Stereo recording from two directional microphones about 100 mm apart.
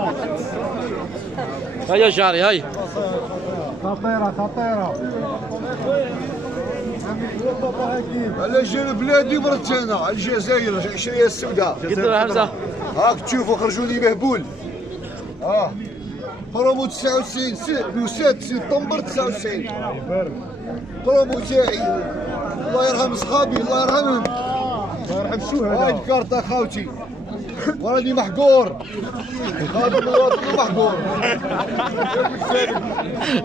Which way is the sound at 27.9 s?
40° left (ahead or behind).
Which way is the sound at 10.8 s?
35° left (ahead or behind).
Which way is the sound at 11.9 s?
15° right (ahead or behind).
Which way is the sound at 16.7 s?
40° left (ahead or behind).